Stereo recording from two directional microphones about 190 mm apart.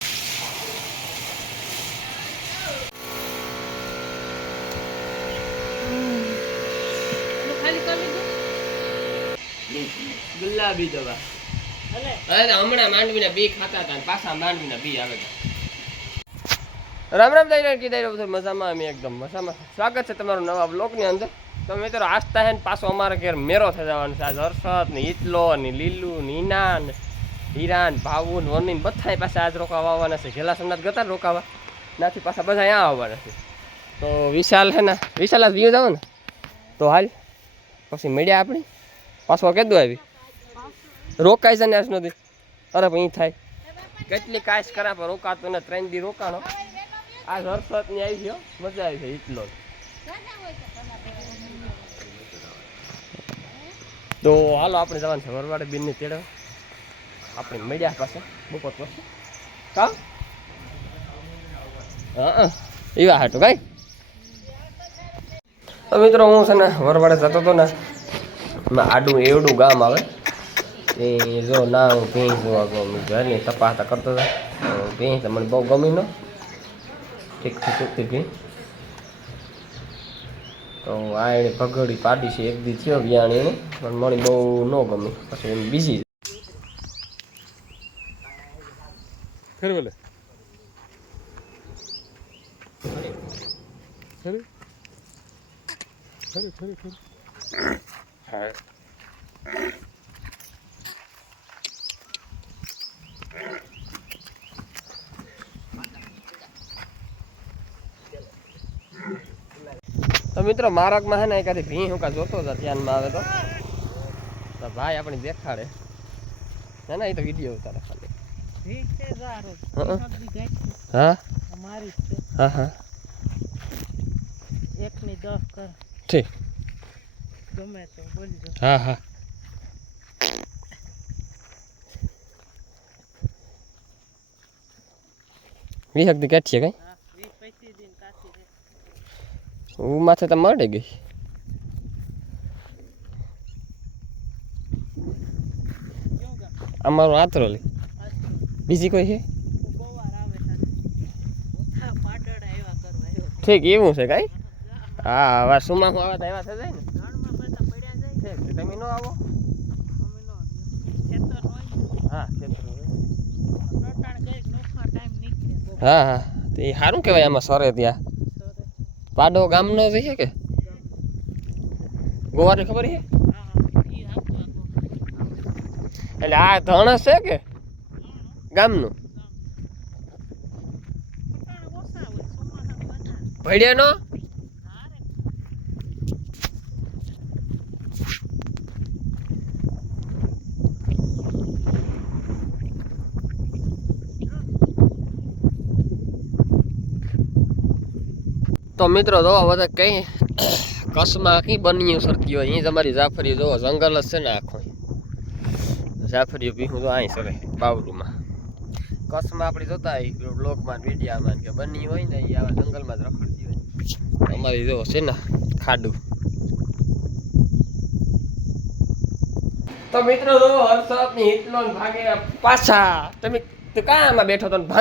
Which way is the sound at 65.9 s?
5° right (ahead or behind).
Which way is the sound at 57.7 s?
15° left (ahead or behind).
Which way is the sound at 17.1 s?
Centre (ahead or behind).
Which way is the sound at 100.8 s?
25° left (ahead or behind).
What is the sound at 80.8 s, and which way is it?
Speech, 5° left (ahead or behind).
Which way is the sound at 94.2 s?
20° left (ahead or behind).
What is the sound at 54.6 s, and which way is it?
Speech, 25° left (ahead or behind).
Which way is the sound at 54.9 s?
10° left (ahead or behind).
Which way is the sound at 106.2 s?
60° right (ahead or behind).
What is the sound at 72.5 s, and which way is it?
Speech, centre (ahead or behind).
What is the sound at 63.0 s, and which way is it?
Speech, 30° right (ahead or behind).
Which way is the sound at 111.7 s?
Centre (ahead or behind).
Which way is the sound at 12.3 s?
55° left (ahead or behind).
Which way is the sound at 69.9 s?
20° left (ahead or behind).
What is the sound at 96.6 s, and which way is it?
Speech, 20° left (ahead or behind).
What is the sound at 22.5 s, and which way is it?
Speech, centre (ahead or behind).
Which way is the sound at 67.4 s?
10° right (ahead or behind).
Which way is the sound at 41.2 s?
20° right (ahead or behind).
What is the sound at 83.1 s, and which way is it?
Speech, 15° left (ahead or behind).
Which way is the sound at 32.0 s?
15° left (ahead or behind).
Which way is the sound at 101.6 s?
25° left (ahead or behind).